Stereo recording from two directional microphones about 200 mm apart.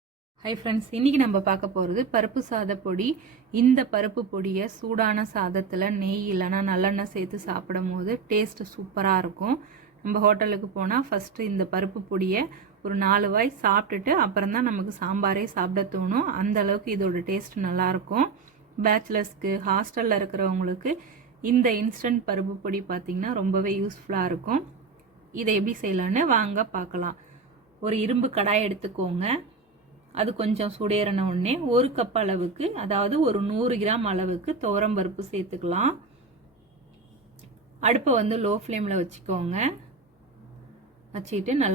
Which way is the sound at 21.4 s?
40° right (ahead or behind).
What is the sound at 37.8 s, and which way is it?
Speech, 35° right (ahead or behind).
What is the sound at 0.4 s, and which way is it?
Speech, 20° right (ahead or behind).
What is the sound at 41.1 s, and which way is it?
Speech, 35° right (ahead or behind).